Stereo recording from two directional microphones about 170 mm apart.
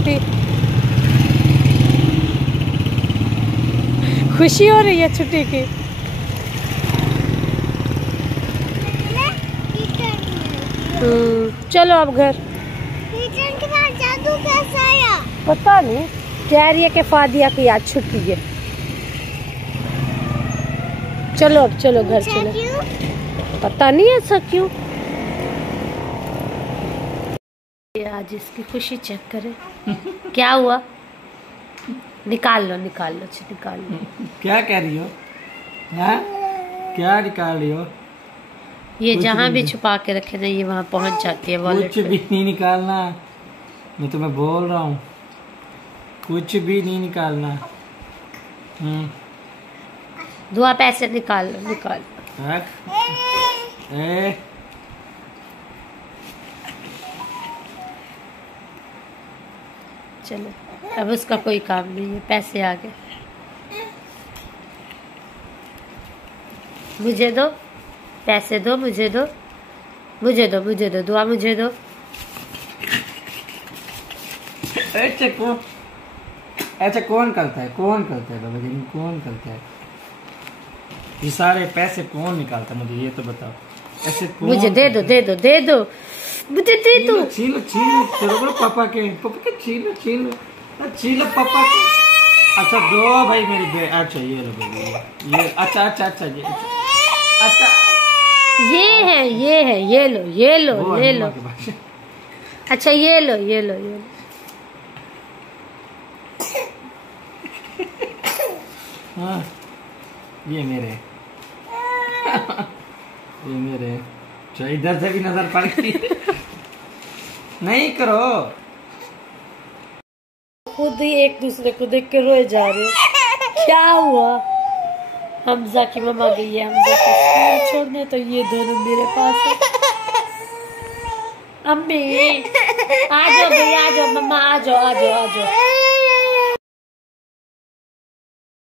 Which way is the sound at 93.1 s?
35° right (ahead or behind).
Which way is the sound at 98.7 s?
30° right (ahead or behind).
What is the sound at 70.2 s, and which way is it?
Speech, 10° right (ahead or behind).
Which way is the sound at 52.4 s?
25° right (ahead or behind).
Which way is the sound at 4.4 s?
Centre (ahead or behind).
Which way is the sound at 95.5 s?
35° right (ahead or behind).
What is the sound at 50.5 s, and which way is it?
A woman's voice, centre (ahead or behind).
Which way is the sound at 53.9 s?
35° right (ahead or behind).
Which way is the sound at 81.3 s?
20° right (ahead or behind).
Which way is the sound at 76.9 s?
15° right (ahead or behind).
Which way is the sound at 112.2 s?
25° right (ahead or behind).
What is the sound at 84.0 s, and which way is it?
Speech, 20° right (ahead or behind).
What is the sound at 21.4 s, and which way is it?
A woman's voice, 25° right (ahead or behind).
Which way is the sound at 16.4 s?
15° right (ahead or behind).